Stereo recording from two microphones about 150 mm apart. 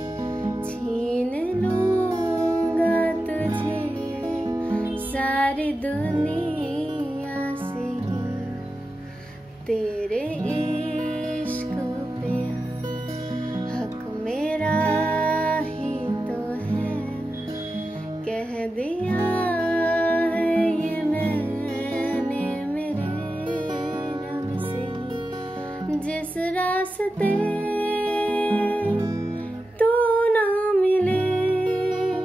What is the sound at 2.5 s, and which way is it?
Music, 10° left (ahead or behind).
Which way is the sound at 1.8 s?
20° right (ahead or behind).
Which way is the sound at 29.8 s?
10° left (ahead or behind).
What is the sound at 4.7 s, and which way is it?
Music, 10° left (ahead or behind).